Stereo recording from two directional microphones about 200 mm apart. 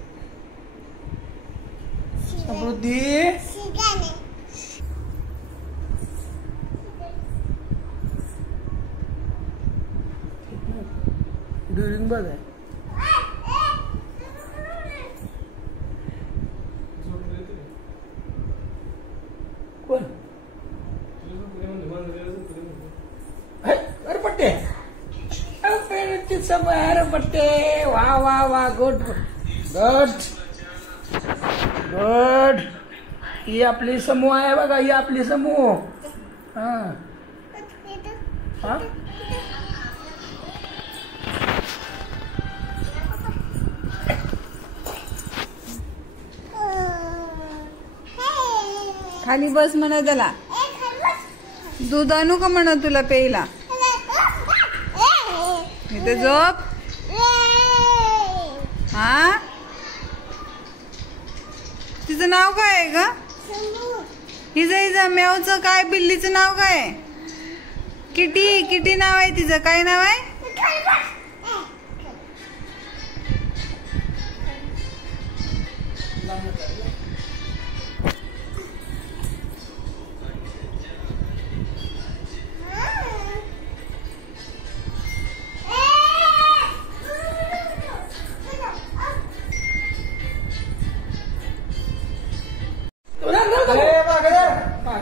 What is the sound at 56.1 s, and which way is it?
A woman's voice, centre (ahead or behind).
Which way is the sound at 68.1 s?
5° right (ahead or behind).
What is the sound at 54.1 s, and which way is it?
Dog, 25° right (ahead or behind).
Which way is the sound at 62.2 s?
10° right (ahead or behind).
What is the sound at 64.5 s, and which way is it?
Speech, 10° right (ahead or behind).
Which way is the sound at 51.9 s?
20° right (ahead or behind).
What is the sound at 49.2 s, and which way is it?
A man's voice, 20° right (ahead or behind).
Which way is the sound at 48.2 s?
20° right (ahead or behind).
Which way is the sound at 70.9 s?
30° right (ahead or behind).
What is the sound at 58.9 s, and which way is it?
A woman's voice, 5° right (ahead or behind).